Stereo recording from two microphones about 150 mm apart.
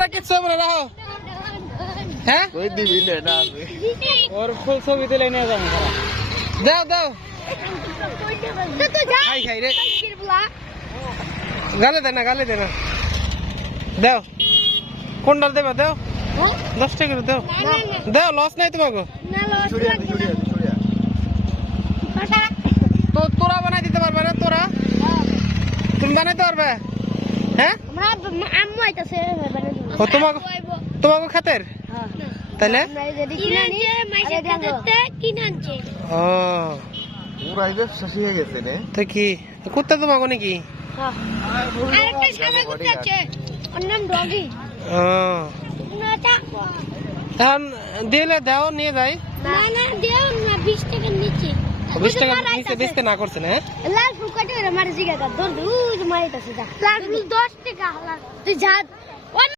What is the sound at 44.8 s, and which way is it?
Speech, 50° right (ahead or behind).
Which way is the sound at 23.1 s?
35° right (ahead or behind).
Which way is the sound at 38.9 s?
60° right (ahead or behind).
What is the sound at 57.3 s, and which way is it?
Speech, centre (ahead or behind).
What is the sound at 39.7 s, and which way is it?
Speech, 70° right (ahead or behind).